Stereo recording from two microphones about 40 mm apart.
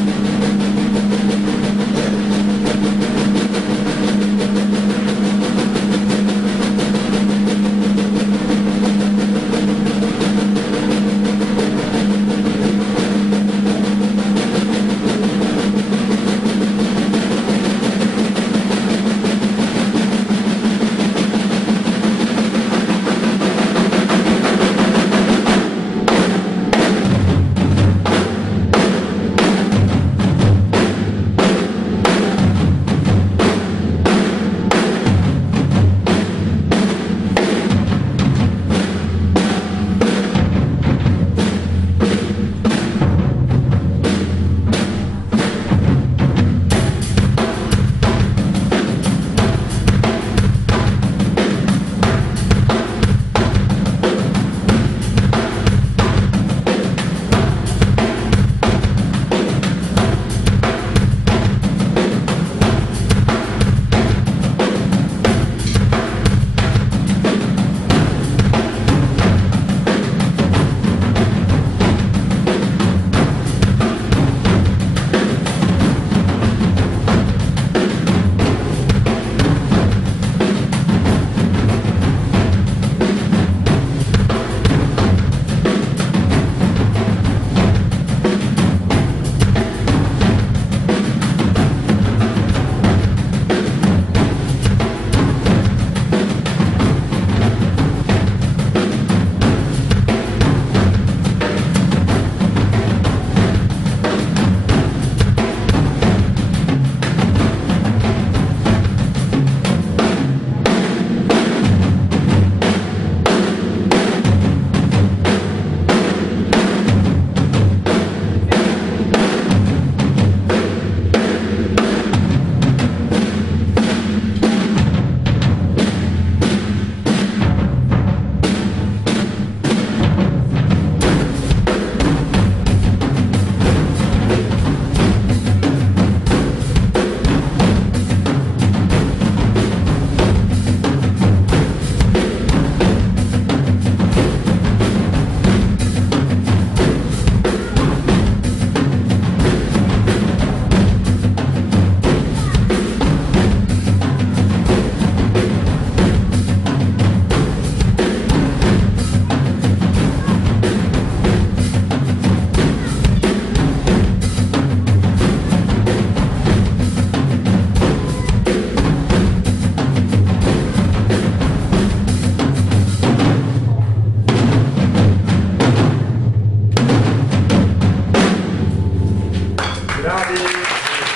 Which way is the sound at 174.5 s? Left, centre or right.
Centre.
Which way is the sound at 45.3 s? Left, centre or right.
Centre.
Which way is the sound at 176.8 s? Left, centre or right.
Centre.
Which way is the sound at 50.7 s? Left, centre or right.
Centre.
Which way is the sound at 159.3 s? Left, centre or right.
Centre.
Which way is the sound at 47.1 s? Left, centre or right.
Centre.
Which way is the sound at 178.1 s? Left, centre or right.
Centre.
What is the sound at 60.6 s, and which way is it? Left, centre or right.
Drum, centre.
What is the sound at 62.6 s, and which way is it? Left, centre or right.
Drum, centre.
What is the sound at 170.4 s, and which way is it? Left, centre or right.
Music, centre.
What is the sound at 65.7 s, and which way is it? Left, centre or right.
Drum kit, centre.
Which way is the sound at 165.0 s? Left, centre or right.
Centre.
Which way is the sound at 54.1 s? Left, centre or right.
Centre.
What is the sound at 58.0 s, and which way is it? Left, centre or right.
Drum, centre.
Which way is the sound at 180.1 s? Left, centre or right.
Left.